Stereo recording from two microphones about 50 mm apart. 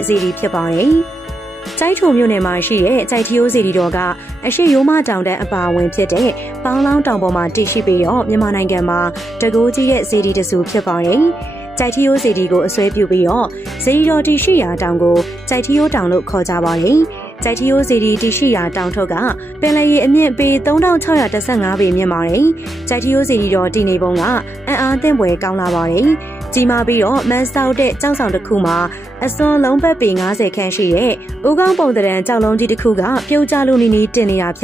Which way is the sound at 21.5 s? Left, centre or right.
Left.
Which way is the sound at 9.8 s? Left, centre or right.
Left.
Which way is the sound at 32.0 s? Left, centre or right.
Left.